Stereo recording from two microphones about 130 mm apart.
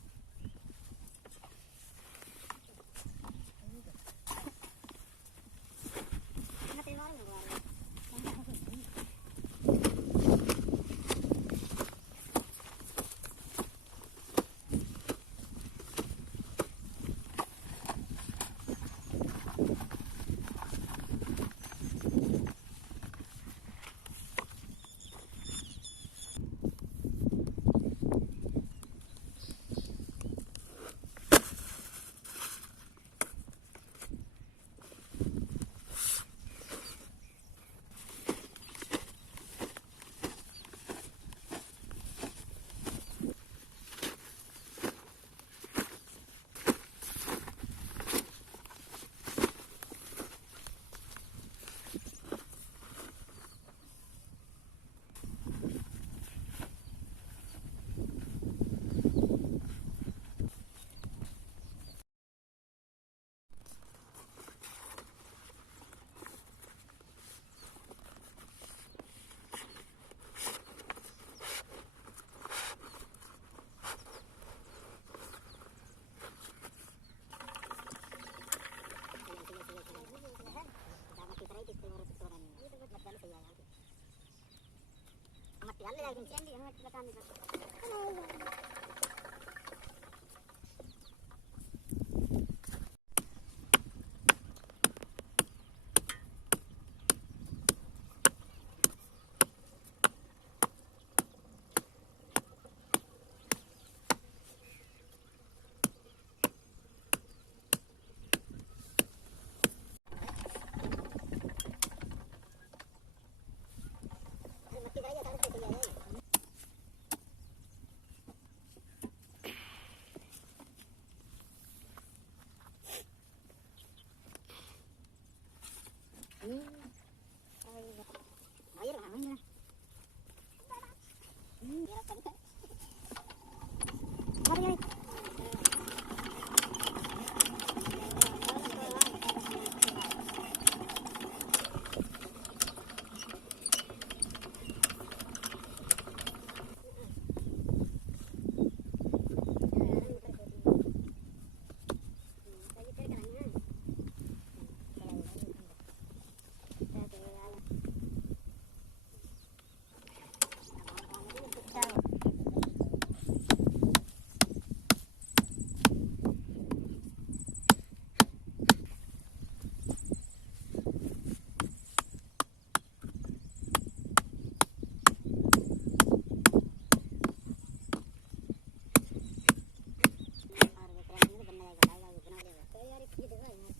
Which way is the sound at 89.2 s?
20° right (ahead or behind).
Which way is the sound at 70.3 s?
20° left (ahead or behind).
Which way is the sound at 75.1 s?
20° left (ahead or behind).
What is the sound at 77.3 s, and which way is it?
Rodents, 15° right (ahead or behind).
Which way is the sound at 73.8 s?
10° left (ahead or behind).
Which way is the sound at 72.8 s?
20° left (ahead or behind).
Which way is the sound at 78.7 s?
15° right (ahead or behind).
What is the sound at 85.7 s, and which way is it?
Speech, centre (ahead or behind).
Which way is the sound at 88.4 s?
30° right (ahead or behind).